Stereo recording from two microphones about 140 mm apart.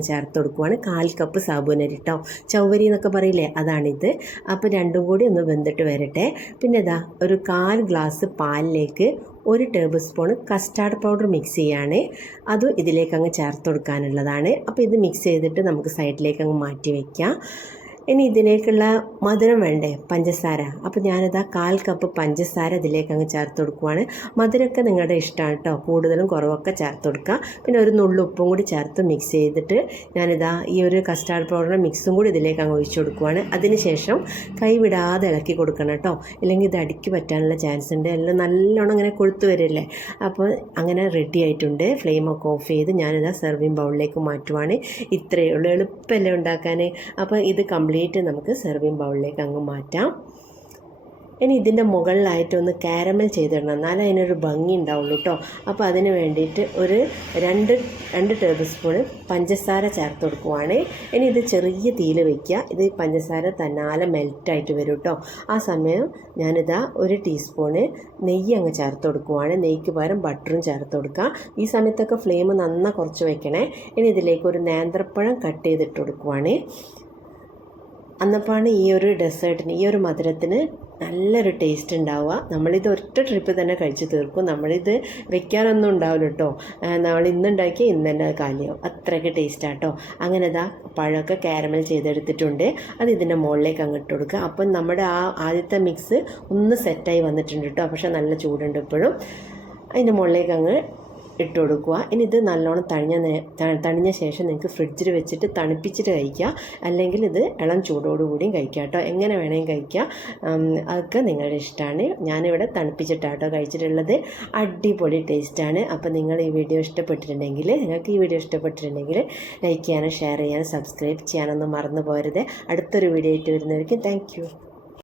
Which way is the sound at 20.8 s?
15° right (ahead or behind).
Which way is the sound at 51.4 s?
15° right (ahead or behind).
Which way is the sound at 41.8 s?
15° right (ahead or behind).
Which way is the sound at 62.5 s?
20° right (ahead or behind).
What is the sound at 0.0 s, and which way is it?
Speech, 15° right (ahead or behind).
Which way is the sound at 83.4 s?
15° right (ahead or behind).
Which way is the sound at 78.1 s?
15° right (ahead or behind).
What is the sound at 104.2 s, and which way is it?
Speech, 15° right (ahead or behind).